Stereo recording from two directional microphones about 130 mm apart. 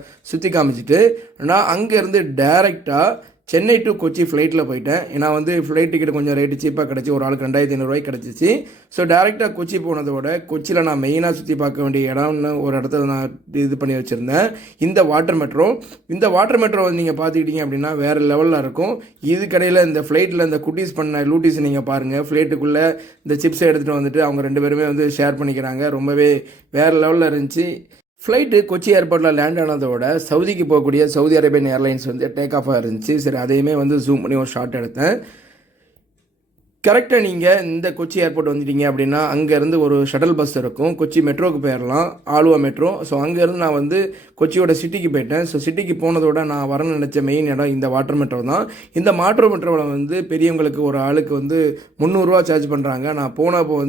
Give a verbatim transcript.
சுற்றி காமிச்சிட்டு நான் அங்கேருந்து டேரெக்டாக சென்னை டு கொச்சி ஃப்ளைட்டில் போயிட்டேன். ஏன்னா வந்து ஃப்ளைட் டிக்கெட் கொஞ்சம் ரேட்டு சீப்பாக கிடச்சி, ஒரு ஆளுக்கு ரெண்டாயிரத்தி ஐநூறுரூவாய்க்கு கிடச்சிச்சு. ஸோ டேரெக்டாக கொச்சி போனதோட கொச்சியில் நான் மெயினாக சுற்றி பார்க்க வேண்டிய இடம்னு ஒரு இடத்துல நான் இது பண்ணி வச்சுருந்தேன், இந்த வாட்டர் மெட்ரோ. இந்த வாட்டர் மெட்ரோ வந்து நீங்கள் பார்த்துக்கிட்டீங்க அப்படின்னா வேறு லெவலில் இருக்கும். இதுக்கடையில் இந்த ஃப்ளைட்டில் இந்த குட்டீஸ் பண்ண லூட்டிஸ் நீங்கள் பாருங்கள், ஃப்ளைட்டுக்குள்ளே இந்த சிப்ஸை எடுத்துகிட்டு வந்துட்டு அவங்க ரெண்டு பேருமே வந்து ஷேர் பண்ணிக்கிறாங்க. ரொம்பவே வேறு லெவலில் இருந்துச்சு. ஃப்ளைட்டு கொச்சி ஏர்போர்ட்டில் லேண்ட் ஆனதோட சவுதிக்கு போகக்கூடிய சவுதி அரேபியன் ஏர்லைன்ஸ் வந்து டேக் ஆஃப் இருந்துச்சு. சரி, அதையுமே வந்து ஜூம் பண்ணி ஒரு ஷாட் எடுத்தேன். கரெக்டாக நீங்கள் இந்த கொச்சி ஏர்போர்ட் வந்துட்டீங்க அப்படின்னா அங்கேருந்து ஒரு ஷட்டல் பஸ் இருக்கும், கொச்சி மெட்ரோவுக்கு போயிடலாம், ஆலுவா மெட்ரோ. ஸோ அங்கேருந்து நான் வந்து கொச்சியோட சிட்டிக்கு போயிட்டேன். ஸோ சிட்டிக்கு போனதோட நான் வரணும்னு நினச்ச மெயின் இடம் இந்த வாட்டர் மெட்ரோ தான். இந்த வாட்டர் மெட்ரோவில் வந்து பெரியவங்களுக்கு ஒரு ஆளுக்கு வந்து முந்நூறுரூவா சார்ஜ் பண்ணுறாங்க. நான் போனப்போ வந்து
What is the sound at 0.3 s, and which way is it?
A man's voice, 20° right (ahead or behind).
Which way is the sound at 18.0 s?
20° right (ahead or behind).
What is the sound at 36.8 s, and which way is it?
Speech, 20° right (ahead or behind).